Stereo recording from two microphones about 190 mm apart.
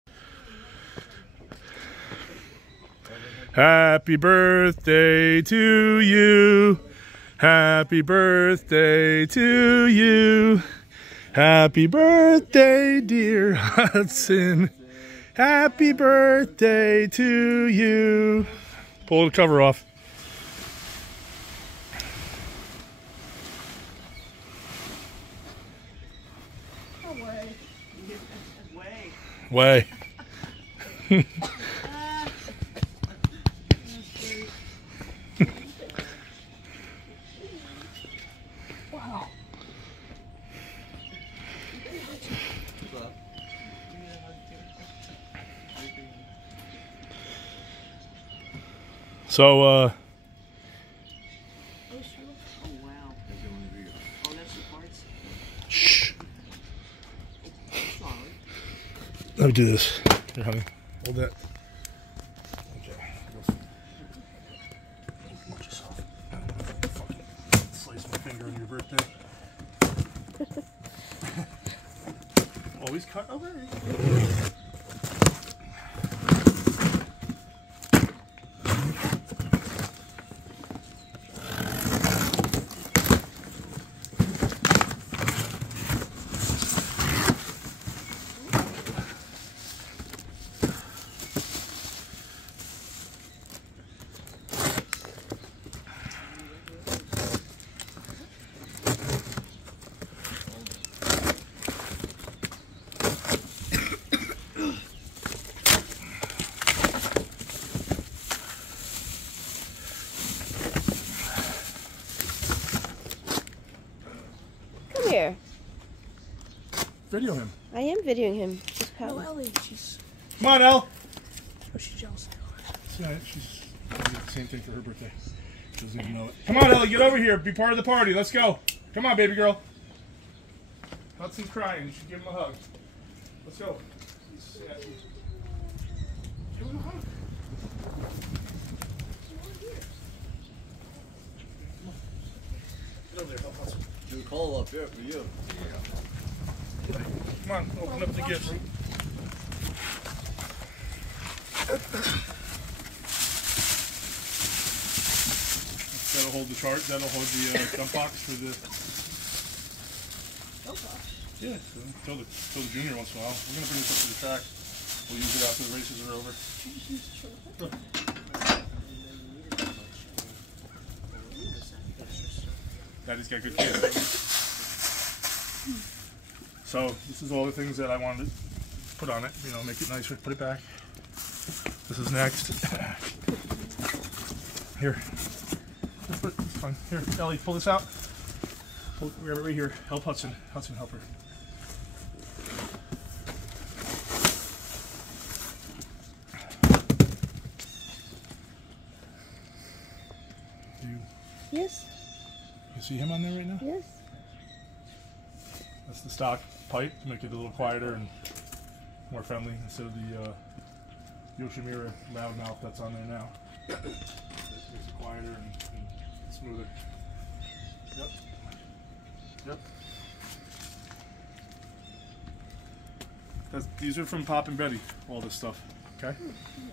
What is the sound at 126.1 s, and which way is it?
A man's voice, 50° right (ahead or behind).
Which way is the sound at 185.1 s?
15° left (ahead or behind).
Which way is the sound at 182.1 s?
10° left (ahead or behind).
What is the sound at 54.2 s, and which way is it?
Music, 30° left (ahead or behind).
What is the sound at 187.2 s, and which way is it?
Speech, 10° right (ahead or behind).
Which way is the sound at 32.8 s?
35° left (ahead or behind).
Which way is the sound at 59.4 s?
60° left (ahead or behind).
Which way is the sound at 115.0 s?
10° left (ahead or behind).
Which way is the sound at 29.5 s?
10° left (ahead or behind).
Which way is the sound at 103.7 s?
45° left (ahead or behind).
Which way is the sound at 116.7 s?
25° right (ahead or behind).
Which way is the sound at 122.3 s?
40° right (ahead or behind).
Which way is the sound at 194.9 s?
10° left (ahead or behind).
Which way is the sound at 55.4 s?
25° left (ahead or behind).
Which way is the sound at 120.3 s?
45° right (ahead or behind).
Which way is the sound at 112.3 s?
20° left (ahead or behind).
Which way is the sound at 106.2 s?
5° left (ahead or behind).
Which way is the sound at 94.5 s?
20° right (ahead or behind).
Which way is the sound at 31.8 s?
10° left (ahead or behind).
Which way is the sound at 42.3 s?
15° left (ahead or behind).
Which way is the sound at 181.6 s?
5° right (ahead or behind).